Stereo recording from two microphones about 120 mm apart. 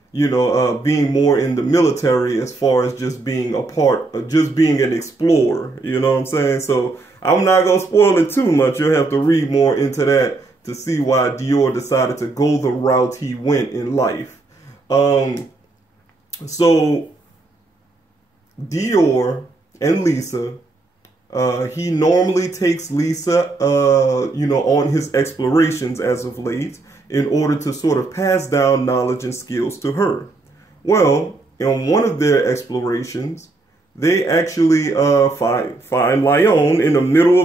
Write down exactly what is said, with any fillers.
you know, uh, being more in the military as far as just being a part of just being an explorer. You know what I'm saying? So I'm not going to spoil it too much. You'll have to read more into that to see why Dior decided to go the route he went in life. Um, so Dior and Lisa, uh, he normally takes Lisa, uh, you know, on his explorations as of late in order to sort of pass down knowledge and skills to her. Well, in one of their explorations, they actually uh, find, find Lyon in the middle of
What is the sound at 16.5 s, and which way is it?
Speech, 30° left (ahead or behind).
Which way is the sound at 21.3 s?
30° left (ahead or behind).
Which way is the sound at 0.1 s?
30° left (ahead or behind).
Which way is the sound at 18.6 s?
35° left (ahead or behind).